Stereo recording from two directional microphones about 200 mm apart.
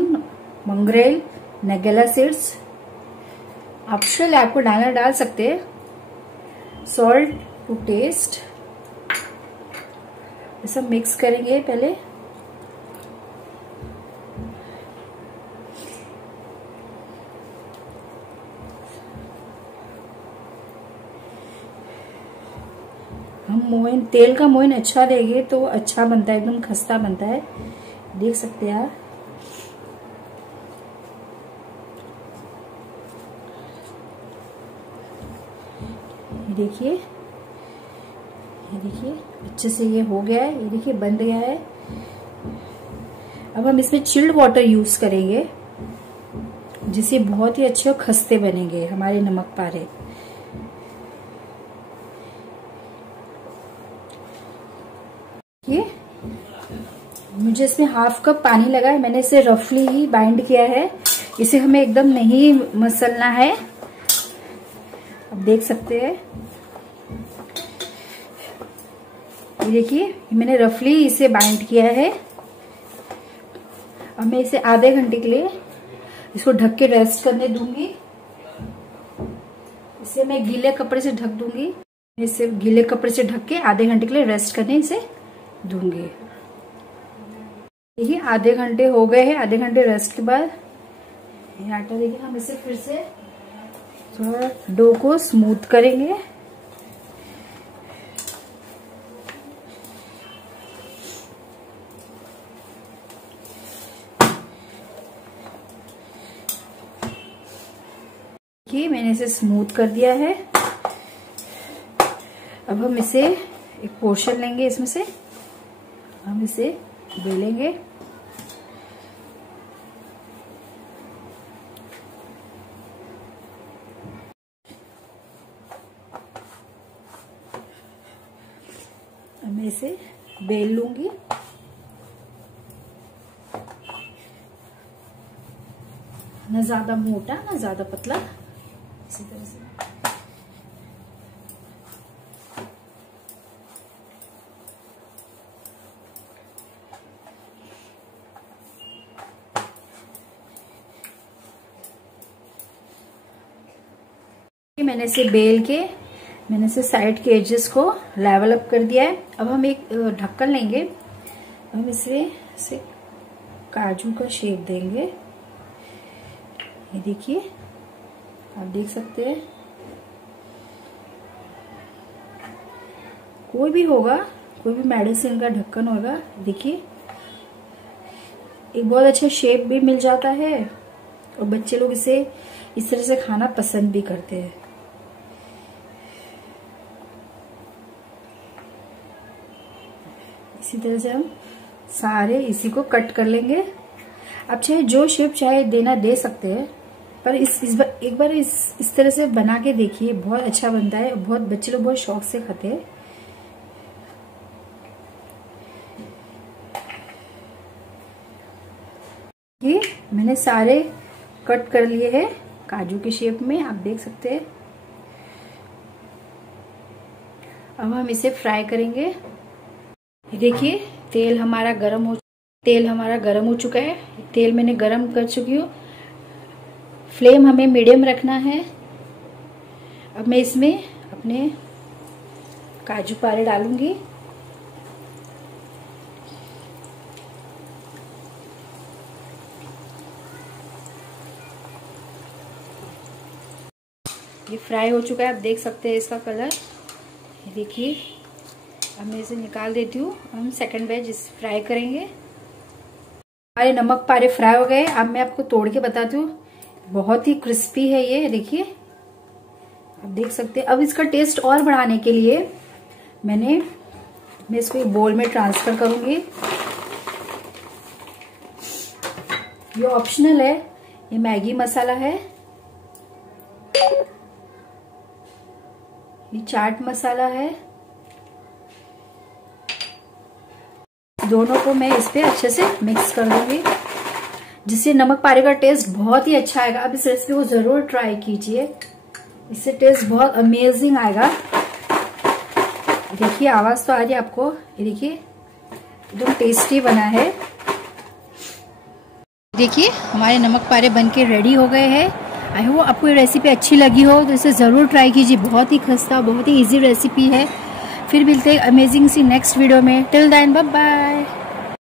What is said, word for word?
Mongrel, नेगेला seeds, optional आपको डालना डाल सकते हैं, सॉल्ट टू टेस्ट। ये सब मिक्स करेंगे पहले। हम मोइन, तेल का मोइन अच्छा देंगे तो अच्छा बनता है, एकदम खस्ता बनता है, देख सकते हैं आप। देखिए, ये देखिए अच्छे से ये हो गया है, ये देखिए बन गया है। अब हम इसमें चिल्ड वाटर यूज करेंगे, जिससे बहुत ही अच्छे और खस्ते बनेंगे हमारे नमक पारे। ये मुझे इसमें हाफ कप पानी लगा है, मैंने इसे रफली ही बाइंड किया है, इसे हमें एकदम नहीं मसलना है। अब देख सकते हैं, ये देखिए मैंने रफली इसे बाइंड किया है। अब मैं इसे आधे घंटे के लिए इसको ढक के रेस्ट करने दूंगी। इसे मैं गीले कपड़े से ढक दूंगी, इसे गीले कपड़े से ढक के आधे घंटे के लिए रेस्ट करने इसे दूंगी। देखिए आधे घंटे हो गए हैं, आधे घंटे रेस्ट के बाद ये आटा देखिए, हम इसे फिर से थोड़ा डो को स्मूथ करेंगे। ये मैंने इसे स्मूथ कर दिया है। अब हम इसे एक पोर्शन लेंगे, इसमें से हम इसे बेलेंगे। अब मैं इसे बेल लूंगी। ना ज्यादा मोटा ना ज्यादा पतला, इसी तरह से। मैंने इसे बेल के मैंने इसे साइड के एजेस को लेवल अप कर दिया है। अब हम एक ढक्कन लेंगे, हम इसे इसे काजू का शेप देंगे। ये देखिए, आप देख सकते हैं कोई भी होगा, कोई भी मेडिसिन का ढक्कन होगा, देखिए एक बहुत अच्छा शेप भी मिल जाता है और बच्चे लोग इसे इस तरह से खाना पसंद भी करते हैं। इसी तरह से हम सारे इसी को कट कर लेंगे। आप चाहे जो शेप चाहे देना दे सकते हैं, पर इस, इस बार एक बार इस इस तरह से बना के देखिए, बहुत अच्छा बनता है। बहुत बच्चे लोग बहुत शौक से खाते हैं। ये मैंने सारे कट कर लिए हैं काजू के शेप में, आप देख सकते हैं। अब हम इसे फ्राई करेंगे। देखिए तेल हमारा गरम हो तेल हमारा गरम हो चुका है। तेल मैंने गरम कर चुकी हूँ। फ्लेम हमें मीडियम रखना है। अब मैं इसमें अपने काजू पारे डालूंगी। ये फ्राई हो चुका है, आप देख सकते हैं इसका कलर। ये देखिए, अब मैं इसे निकाल देती हूँ। हम सेकंड बैच इस फ्राई करेंगे। हमारे नमक पारे फ्राई हो गए। अब मैं आपको तोड़ के बताती हूँ। बहुत ही क्रिस्पी है ये, देखिए आप देख सकते हैं। अब इसका टेस्ट और बढ़ाने के लिए मैंने मैं इसको एक बोल में ट्रांसफर करूंगी। ये ऑप्शनल है, ये मैगी मसाला है, ये चाट मसाला है। दोनों को मैं इस पे अच्छे से मिक्स कर दूंगी, जिससे नमक पारे का टेस्ट बहुत ही अच्छा आएगा। अब इस रेसिपी को जरूर ट्राई कीजिए, इससे टेस्ट बहुत अमेजिंग आएगा। देखिए आवाज तो आ रही है आपको। ये देखिए एकदम टेस्टी बना है। देखिए हमारे नमक पारे बनके रेडी हो गए हैं। आई होप आपको ये रेसिपी अच्छी लगी हो, तो इसे जरूर ट्राई कीजिए। बहुत ही खस्ता, बहुत ही इजी रेसिपी है। फिर मिलते हैं अमेजिंग सी नेक्स्ट वीडियो में। Till then bye bye.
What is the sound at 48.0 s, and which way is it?
A woman's voice, 30° right (ahead or behind).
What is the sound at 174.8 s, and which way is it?
A woman's voice, 35° right (ahead or behind).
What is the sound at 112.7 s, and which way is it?
A woman's voice, 10° left (ahead or behind).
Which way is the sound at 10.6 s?
5° right (ahead or behind).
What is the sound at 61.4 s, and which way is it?
Speech, centre (ahead or behind).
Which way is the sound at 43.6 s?
30° right (ahead or behind).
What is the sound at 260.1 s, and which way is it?
Speech, centre (ahead or behind).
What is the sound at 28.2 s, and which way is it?
A woman's voice, 25° right (ahead or behind).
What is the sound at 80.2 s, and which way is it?
Speech, centre (ahead or behind).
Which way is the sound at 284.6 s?
5° right (ahead or behind).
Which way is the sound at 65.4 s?
5° left (ahead or behind).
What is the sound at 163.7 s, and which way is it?
Speech, 30° right (ahead or behind).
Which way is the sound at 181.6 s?
40° right (ahead or behind).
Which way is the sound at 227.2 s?
Centre (ahead or behind).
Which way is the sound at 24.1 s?
25° right (ahead or behind).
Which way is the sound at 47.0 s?
35° right (ahead or behind).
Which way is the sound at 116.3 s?
5° left (ahead or behind).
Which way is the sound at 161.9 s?
30° right (ahead or behind).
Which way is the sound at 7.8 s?
20° right (ahead or behind).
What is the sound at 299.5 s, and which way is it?
Speech, 45° left (ahead or behind).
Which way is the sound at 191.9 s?
15° right (ahead or behind).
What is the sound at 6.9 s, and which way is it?
A woman's voice, 10° right (ahead or behind).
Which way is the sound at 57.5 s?
25° right (ahead or behind).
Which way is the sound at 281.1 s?
5° left (ahead or behind).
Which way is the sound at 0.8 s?
10° right (ahead or behind).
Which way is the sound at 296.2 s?
Centre (ahead or behind).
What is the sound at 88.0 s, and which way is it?
Speech, centre (ahead or behind).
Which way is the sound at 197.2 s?
40° right (ahead or behind).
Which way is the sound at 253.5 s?
Centre (ahead or behind).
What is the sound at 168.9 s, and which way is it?
A woman's voice, 25° right (ahead or behind).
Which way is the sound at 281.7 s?
Centre (ahead or behind).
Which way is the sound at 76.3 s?
10° left (ahead or behind).